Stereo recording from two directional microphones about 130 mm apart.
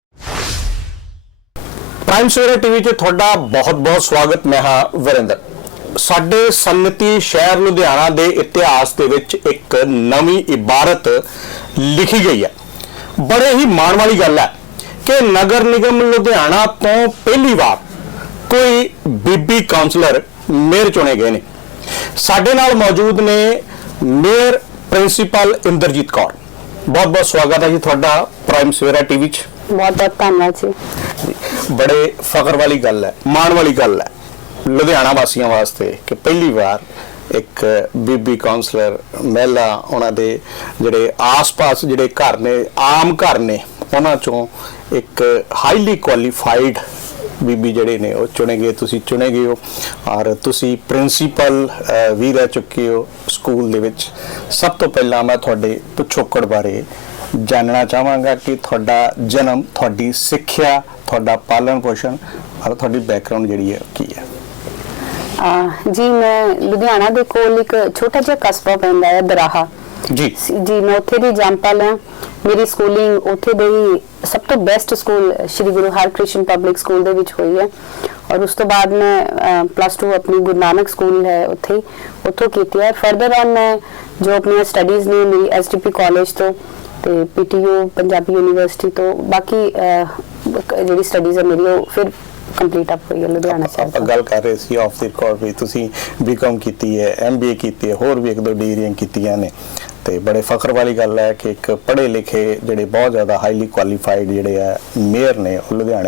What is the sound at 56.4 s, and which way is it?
Speech, 30° left (ahead or behind).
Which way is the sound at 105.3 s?
30° left (ahead or behind).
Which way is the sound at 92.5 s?
25° left (ahead or behind).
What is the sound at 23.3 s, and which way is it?
A man's voice, 15° left (ahead or behind).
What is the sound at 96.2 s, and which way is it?
Speech, 25° left (ahead or behind).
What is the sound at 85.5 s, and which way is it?
Speech, 30° left (ahead or behind).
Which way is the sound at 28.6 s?
15° left (ahead or behind).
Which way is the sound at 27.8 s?
30° left (ahead or behind).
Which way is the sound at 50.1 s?
30° left (ahead or behind).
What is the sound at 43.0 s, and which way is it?
Speech, 20° left (ahead or behind).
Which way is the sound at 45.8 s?
15° left (ahead or behind).